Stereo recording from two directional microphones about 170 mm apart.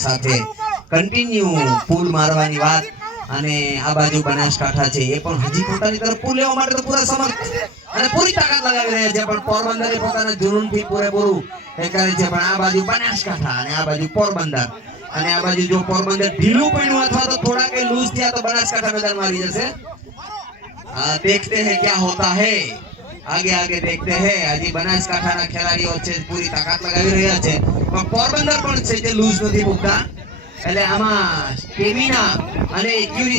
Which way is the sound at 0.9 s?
55° right (ahead or behind).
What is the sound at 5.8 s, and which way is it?
Speech, 60° right (ahead or behind).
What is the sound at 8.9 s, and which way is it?
A man's voice, 40° right (ahead or behind).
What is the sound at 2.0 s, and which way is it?
Speech, 55° right (ahead or behind).